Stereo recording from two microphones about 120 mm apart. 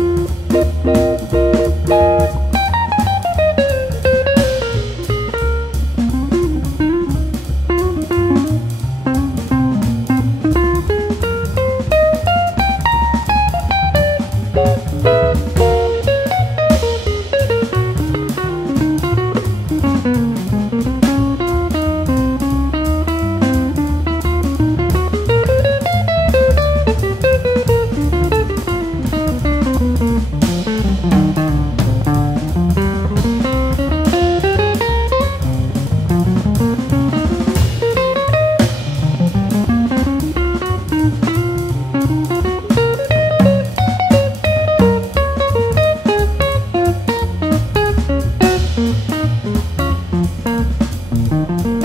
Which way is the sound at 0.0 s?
35° right (ahead or behind).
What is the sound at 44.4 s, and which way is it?
Music, 35° right (ahead or behind).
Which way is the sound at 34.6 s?
30° right (ahead or behind).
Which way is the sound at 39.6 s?
35° right (ahead or behind).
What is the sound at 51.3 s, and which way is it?
Music, 35° right (ahead or behind).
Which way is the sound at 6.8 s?
35° right (ahead or behind).